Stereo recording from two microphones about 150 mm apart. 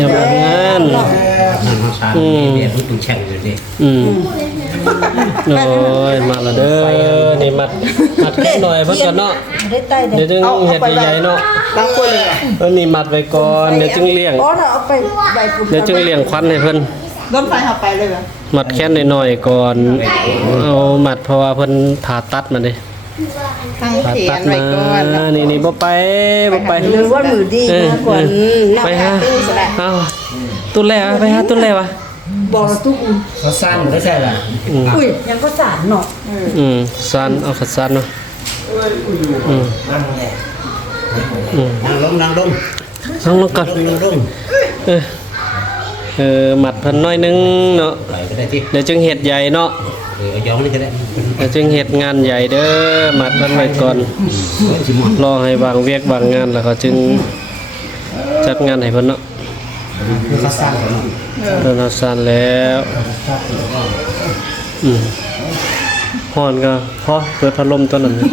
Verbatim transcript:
งั้นอืมเนี่ยพูดถึงแช่อยู่ดิอืมโอ้ยมาละเด้อนี่มัดมัดหน่อยเพิ่นกันเนาะเดี๋ยวจึงเฮ็ดใหญ่ๆเนาะบางคนเลยเออนี่มัดไว้ก่อนเดี๋ยวจึงเลี้ยงเดี๋ยวจึงเลี้ยงควันให้เพิ่นรถไฟเฮาไปเลยเหรอมัดแค่น้อยๆก่อนเอามัดเพราะว่าเพิ่นผ่าตัดมาเด้ผ่าตัดมานี่นี่บ่ไปบ่ไปหรือว่ามือดีมากกว่าไปหาเอ้าตุ้นแล้วไปหาตุ้นแล้ววะบอกตุ้นเขาซ่านได้ใช่ล่ะอุ้ยยังก็สานเนาะอืมซ่านเอาขัดซ่านเนาะอืมนั่งแหละอืมนั่งลงนั่งลงนั่งลงก่อนนั่งลงเออเออหมัดเพิ่นน้อยนึงเนาะเดี๋ยวจึงเห็ดใหญ่เนาะเออย้อนนี่ก็ได้เดี๋ยวจึงเห็ดงานใหญ่เด้อหมัดเพิ่นไว้ก่อนรอให้วางเวียกวางงานแล้วก็จึงจัดงานให้เพิ่นเนาะคือเขาสร้างแล้วเนาะเพิ่นเอาสร้างแล้วอืมฮ้อนก็พอเปิดพัดลมตัวนั้น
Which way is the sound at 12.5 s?
25° right (ahead or behind).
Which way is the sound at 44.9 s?
5° left (ahead or behind).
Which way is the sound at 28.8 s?
10° right (ahead or behind).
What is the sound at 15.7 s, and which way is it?
Speech, 10° right (ahead or behind).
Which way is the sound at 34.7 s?
10° right (ahead or behind).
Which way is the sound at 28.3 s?
50° left (ahead or behind).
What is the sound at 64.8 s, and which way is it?
Speech, 5° left (ahead or behind).